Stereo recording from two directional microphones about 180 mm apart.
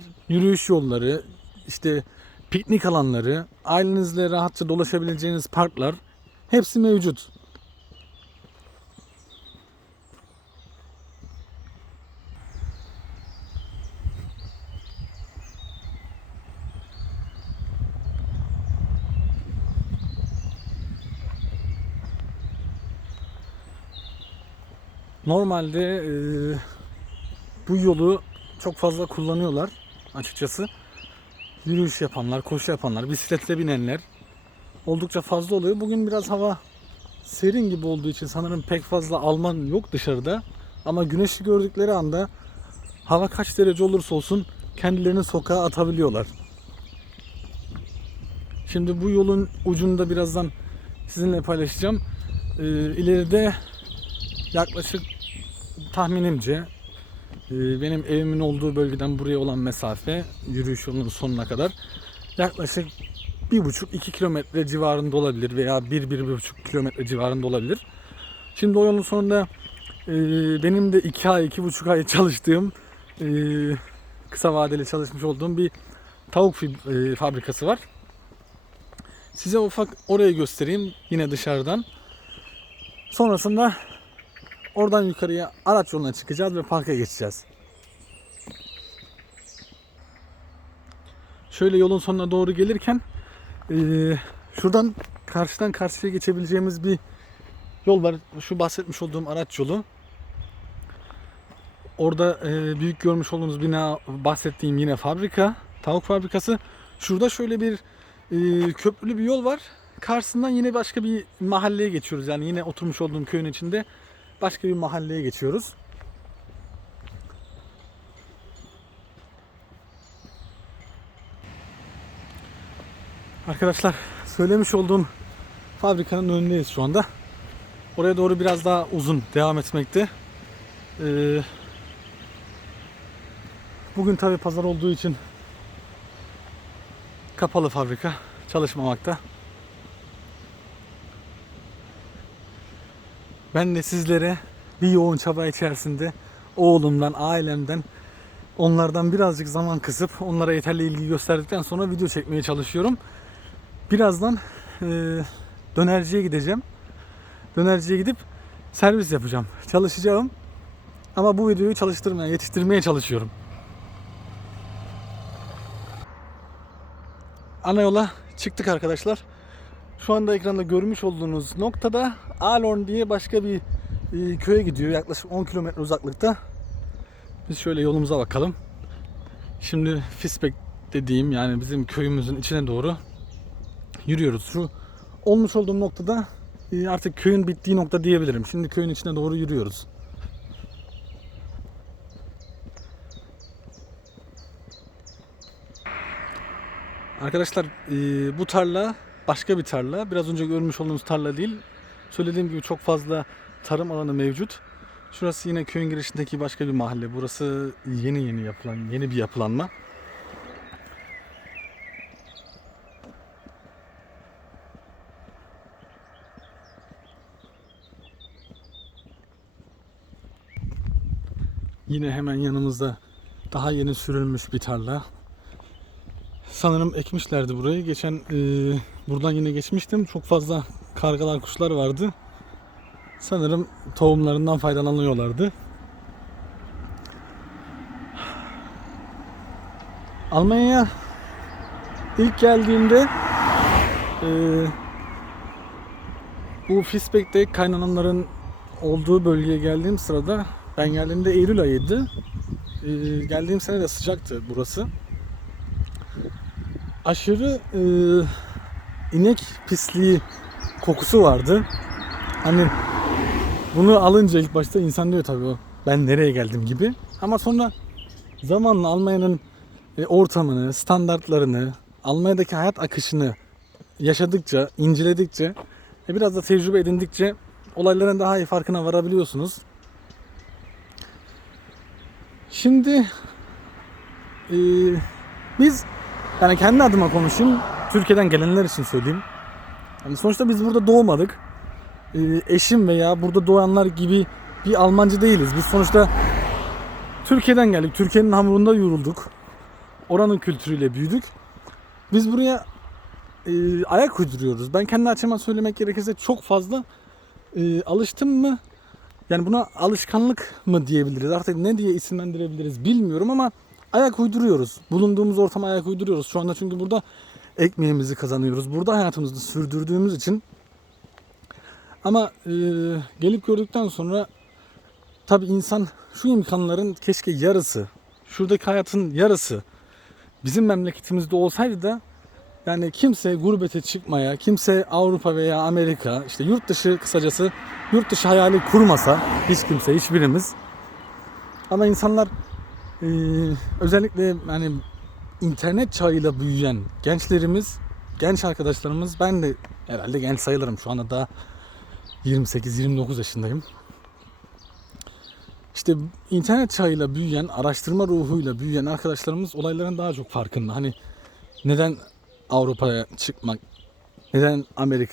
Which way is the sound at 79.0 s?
5° right (ahead or behind).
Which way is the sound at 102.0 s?
5° right (ahead or behind).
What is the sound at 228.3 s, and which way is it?
Speech, 35° right (ahead or behind).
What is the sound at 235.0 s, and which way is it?
Speech, 40° right (ahead or behind).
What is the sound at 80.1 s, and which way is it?
Speech, centre (ahead or behind).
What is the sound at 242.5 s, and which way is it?
Speech, 5° left (ahead or behind).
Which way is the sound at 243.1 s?
15° left (ahead or behind).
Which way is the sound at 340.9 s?
30° left (ahead or behind).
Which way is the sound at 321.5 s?
15° right (ahead or behind).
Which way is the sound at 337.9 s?
25° right (ahead or behind).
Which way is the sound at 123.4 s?
10° right (ahead or behind).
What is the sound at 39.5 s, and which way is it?
Speech, 10° left (ahead or behind).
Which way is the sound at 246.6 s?
10° left (ahead or behind).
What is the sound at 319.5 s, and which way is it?
Speech, 15° right (ahead or behind).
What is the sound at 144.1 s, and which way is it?
Speech, 10° right (ahead or behind).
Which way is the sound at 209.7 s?
60° right (ahead or behind).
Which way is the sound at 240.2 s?
25° right (ahead or behind).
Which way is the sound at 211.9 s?
70° right (ahead or behind).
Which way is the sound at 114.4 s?
10° right (ahead or behind).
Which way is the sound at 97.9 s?
10° left (ahead or behind).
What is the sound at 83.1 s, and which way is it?
Speech, 15° right (ahead or behind).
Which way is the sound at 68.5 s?
10° right (ahead or behind).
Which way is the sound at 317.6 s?
15° right (ahead or behind).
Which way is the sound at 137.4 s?
10° right (ahead or behind).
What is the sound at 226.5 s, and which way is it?
Speech, 35° right (ahead or behind).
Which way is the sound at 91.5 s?
5° right (ahead or behind).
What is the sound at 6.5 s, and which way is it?
Speech, 25° right (ahead or behind).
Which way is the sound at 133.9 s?
15° right (ahead or behind).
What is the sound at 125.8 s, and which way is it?
Speech, 25° right (ahead or behind).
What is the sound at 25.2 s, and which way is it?
Speech, 10° right (ahead or behind).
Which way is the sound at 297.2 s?
10° right (ahead or behind).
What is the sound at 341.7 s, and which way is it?
Speech, 15° right (ahead or behind).